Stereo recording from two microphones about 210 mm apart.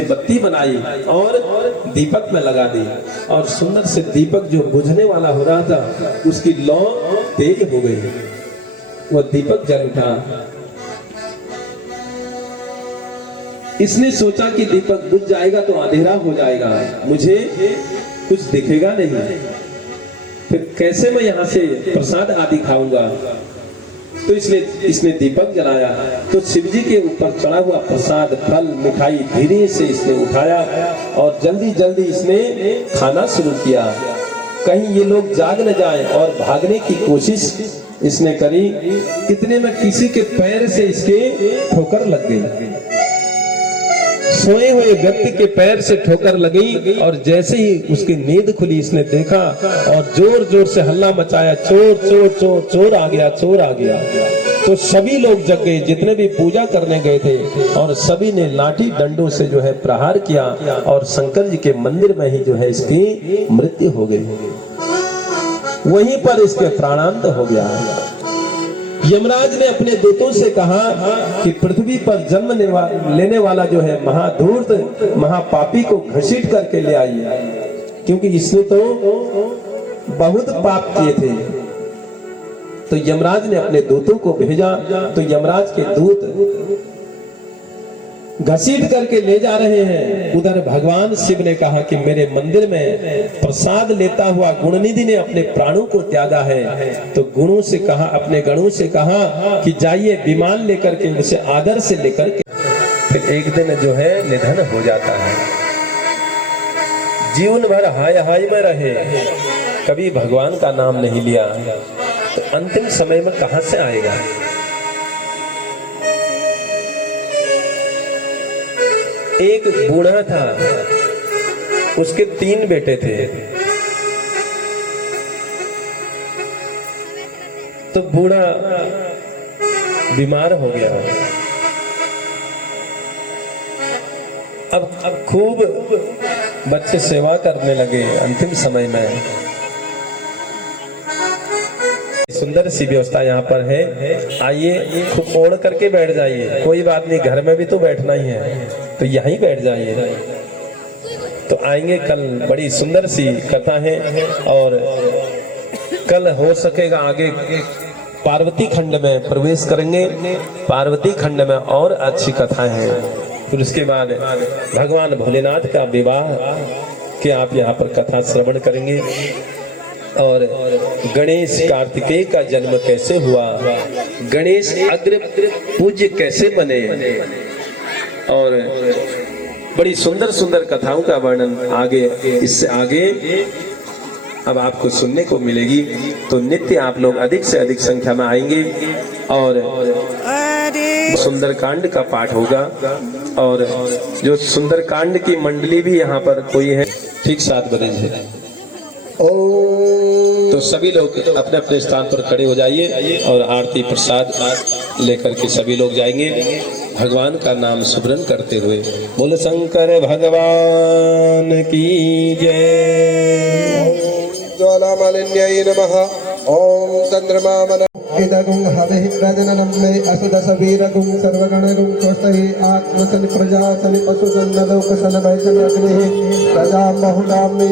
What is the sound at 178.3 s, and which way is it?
Speech, 55° right (ahead or behind).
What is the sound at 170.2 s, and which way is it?
A man's voice, 45° right (ahead or behind).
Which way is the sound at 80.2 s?
15° left (ahead or behind).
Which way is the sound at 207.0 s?
50° right (ahead or behind).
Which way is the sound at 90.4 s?
35° right (ahead or behind).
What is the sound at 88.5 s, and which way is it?
A man's voice, 25° right (ahead or behind).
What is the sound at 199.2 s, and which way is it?
Mantra, 40° right (ahead or behind).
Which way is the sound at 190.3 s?
Centre (ahead or behind).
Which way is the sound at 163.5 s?
45° right (ahead or behind).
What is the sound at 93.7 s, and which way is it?
A man's voice, 35° right (ahead or behind).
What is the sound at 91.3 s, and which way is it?
A man's voice, 40° right (ahead or behind).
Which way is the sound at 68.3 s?
20° left (ahead or behind).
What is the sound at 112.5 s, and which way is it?
Speech, 40° right (ahead or behind).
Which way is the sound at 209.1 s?
35° right (ahead or behind).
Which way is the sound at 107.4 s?
50° right (ahead or behind).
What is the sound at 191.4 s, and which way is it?
A man's voice, 15° right (ahead or behind).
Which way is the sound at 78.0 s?
25° left (ahead or behind).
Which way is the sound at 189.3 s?
25° right (ahead or behind).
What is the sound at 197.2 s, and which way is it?
A man's voice, 55° right (ahead or behind).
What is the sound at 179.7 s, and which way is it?
A man's voice, 30° right (ahead or behind).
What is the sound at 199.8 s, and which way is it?
A man's voice, 50° right (ahead or behind).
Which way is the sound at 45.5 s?
45° right (ahead or behind).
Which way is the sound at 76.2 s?
15° left (ahead or behind).